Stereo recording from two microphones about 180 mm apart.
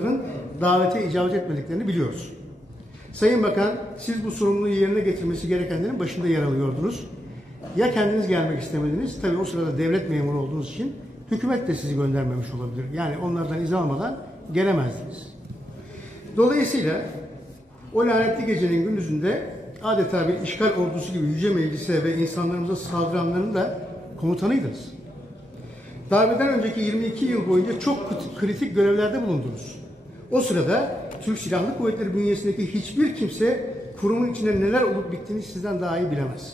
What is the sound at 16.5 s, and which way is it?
A man's voice, 45° right (ahead or behind).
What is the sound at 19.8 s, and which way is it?
A man's voice, 5° left (ahead or behind).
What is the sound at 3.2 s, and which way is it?
A man's voice, 5° left (ahead or behind).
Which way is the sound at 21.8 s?
5° left (ahead or behind).